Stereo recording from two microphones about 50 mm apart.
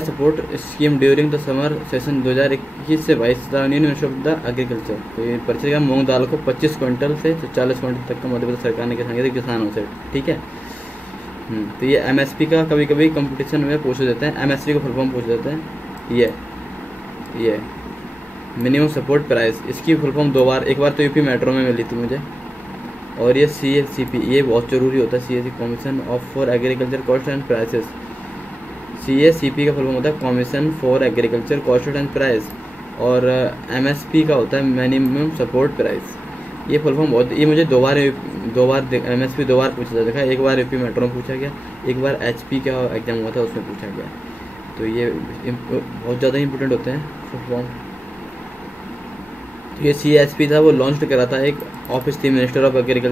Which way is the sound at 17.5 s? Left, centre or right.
Left.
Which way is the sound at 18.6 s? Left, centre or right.
Left.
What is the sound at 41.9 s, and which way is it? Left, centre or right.
Speech, left.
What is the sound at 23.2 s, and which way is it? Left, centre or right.
Speech, left.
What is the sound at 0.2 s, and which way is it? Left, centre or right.
Speech, left.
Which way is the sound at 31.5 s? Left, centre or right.
Left.